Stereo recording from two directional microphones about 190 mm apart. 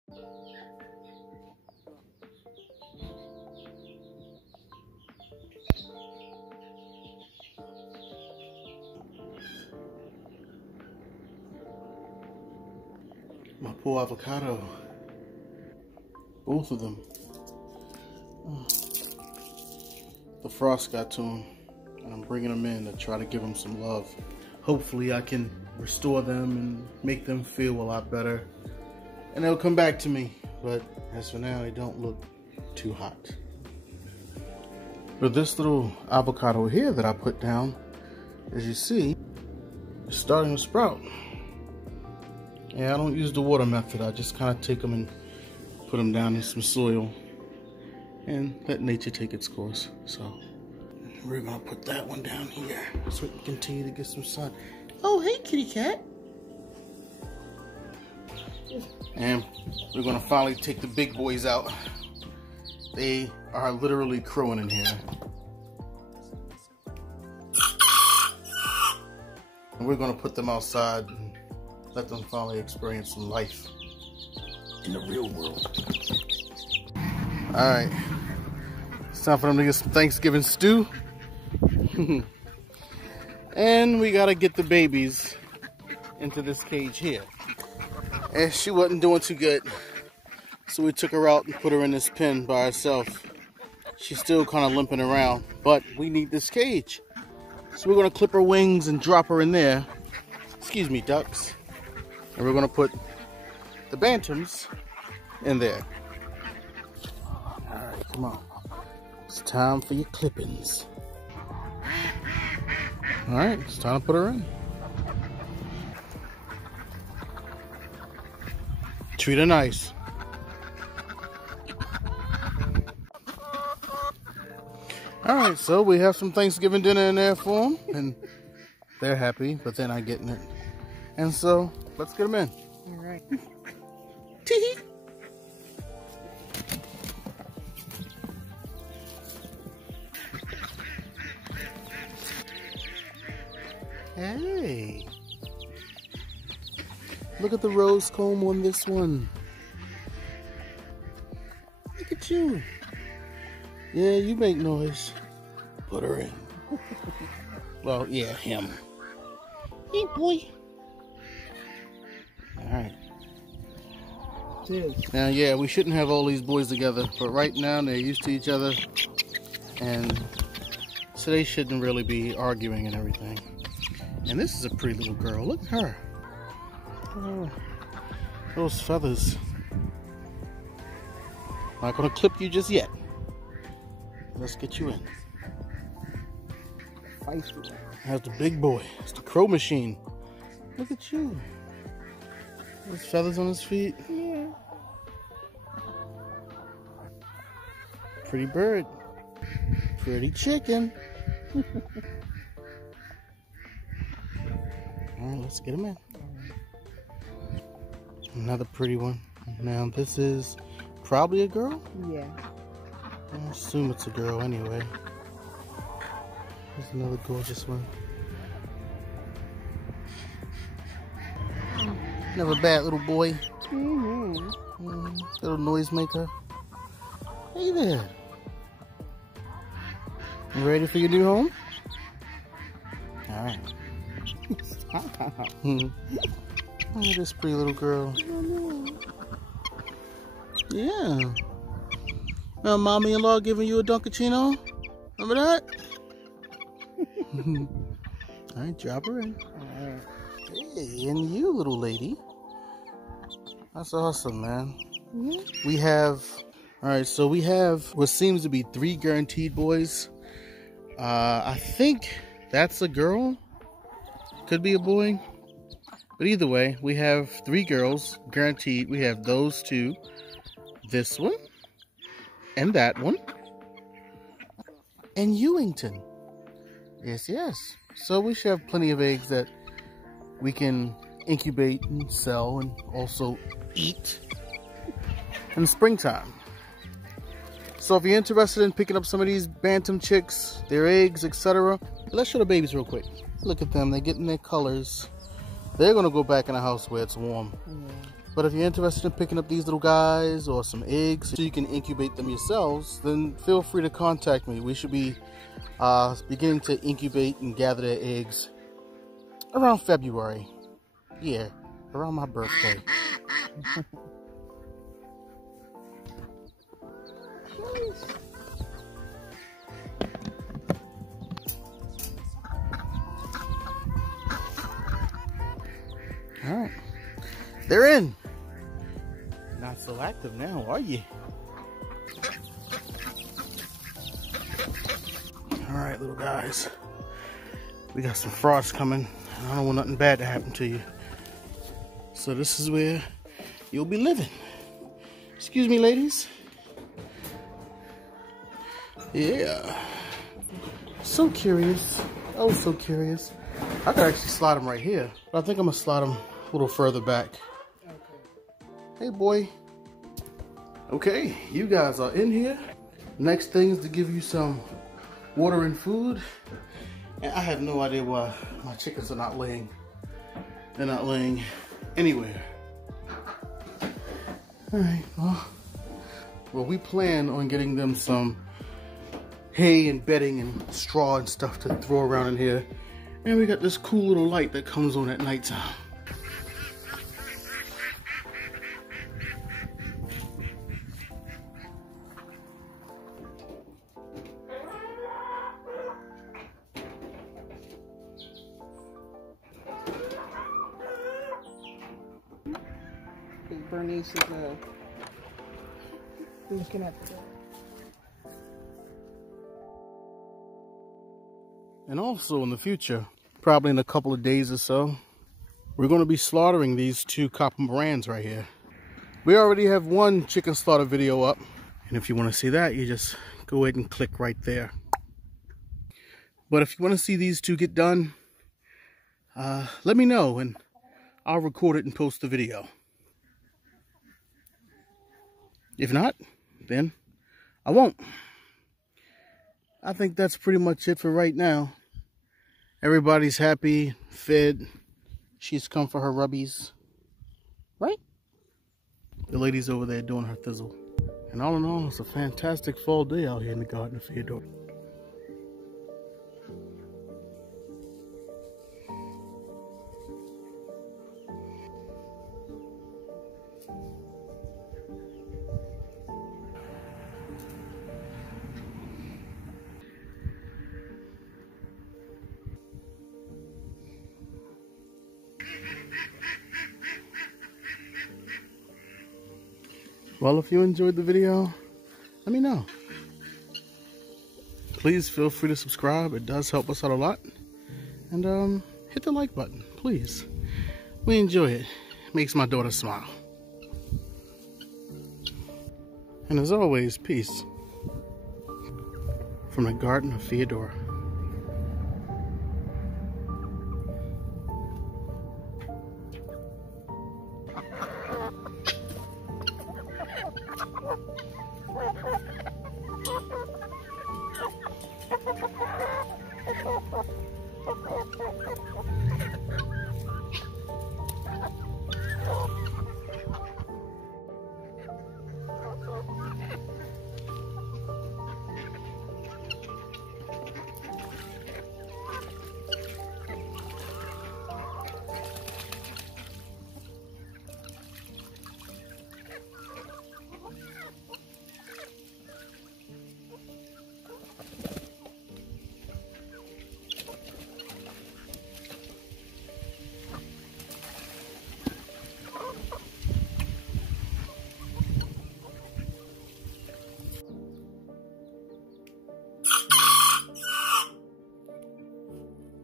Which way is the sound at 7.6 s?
Centre (ahead or behind).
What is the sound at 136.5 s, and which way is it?
Music, 55° left (ahead or behind).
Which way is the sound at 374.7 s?
10° left (ahead or behind).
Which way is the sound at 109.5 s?
25° right (ahead or behind).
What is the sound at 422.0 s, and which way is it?
Speech, 5° left (ahead or behind).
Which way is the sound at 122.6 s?
10° left (ahead or behind).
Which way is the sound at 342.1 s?
Centre (ahead or behind).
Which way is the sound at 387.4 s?
5° left (ahead or behind).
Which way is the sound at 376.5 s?
5° left (ahead or behind).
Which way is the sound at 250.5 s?
Centre (ahead or behind).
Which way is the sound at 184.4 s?
Centre (ahead or behind).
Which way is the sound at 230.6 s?
15° left (ahead or behind).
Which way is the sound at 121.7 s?
10° left (ahead or behind).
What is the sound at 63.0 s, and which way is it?
Speech, centre (ahead or behind).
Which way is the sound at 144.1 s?
5° right (ahead or behind).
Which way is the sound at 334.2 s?
35° left (ahead or behind).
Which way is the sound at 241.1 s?
15° left (ahead or behind).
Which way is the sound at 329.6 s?
10° right (ahead or behind).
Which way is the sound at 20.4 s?
Centre (ahead or behind).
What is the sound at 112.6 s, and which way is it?
Duck, 50° right (ahead or behind).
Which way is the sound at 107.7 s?
15° right (ahead or behind).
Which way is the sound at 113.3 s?
Centre (ahead or behind).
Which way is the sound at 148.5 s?
20° right (ahead or behind).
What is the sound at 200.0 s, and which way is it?
Speech, 20° right (ahead or behind).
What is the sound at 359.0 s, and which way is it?
Speech, centre (ahead or behind).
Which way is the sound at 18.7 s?
15° left (ahead or behind).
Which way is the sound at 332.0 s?
45° left (ahead or behind).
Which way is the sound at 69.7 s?
Centre (ahead or behind).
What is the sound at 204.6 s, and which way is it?
Music, 5° right (ahead or behind).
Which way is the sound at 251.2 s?
Centre (ahead or behind).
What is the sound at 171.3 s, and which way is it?
Speech, 5° left (ahead or behind).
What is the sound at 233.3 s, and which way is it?
Speech, 10° left (ahead or behind).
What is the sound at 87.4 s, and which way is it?
Dog, 50° left (ahead or behind).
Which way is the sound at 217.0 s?
Centre (ahead or behind).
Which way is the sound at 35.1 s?
5° left (ahead or behind).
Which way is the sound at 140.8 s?
65° right (ahead or behind).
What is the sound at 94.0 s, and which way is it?
Speech, centre (ahead or behind).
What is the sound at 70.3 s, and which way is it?
Speech, centre (ahead or behind).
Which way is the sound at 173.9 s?
5° right (ahead or behind).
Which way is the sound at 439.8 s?
15° left (ahead or behind).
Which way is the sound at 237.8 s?
Centre (ahead or behind).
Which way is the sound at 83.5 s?
5° right (ahead or behind).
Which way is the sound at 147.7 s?
Centre (ahead or behind).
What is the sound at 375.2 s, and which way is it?
Speech, centre (ahead or behind).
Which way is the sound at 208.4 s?
Centre (ahead or behind).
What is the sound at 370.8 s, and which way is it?
Speech, centre (ahead or behind).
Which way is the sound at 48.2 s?
Centre (ahead or behind).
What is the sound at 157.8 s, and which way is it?
Speech, centre (ahead or behind).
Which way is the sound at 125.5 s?
Centre (ahead or behind).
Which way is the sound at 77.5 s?
Centre (ahead or behind).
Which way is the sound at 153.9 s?
5° right (ahead or behind).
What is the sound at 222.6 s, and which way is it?
Speech, centre (ahead or behind).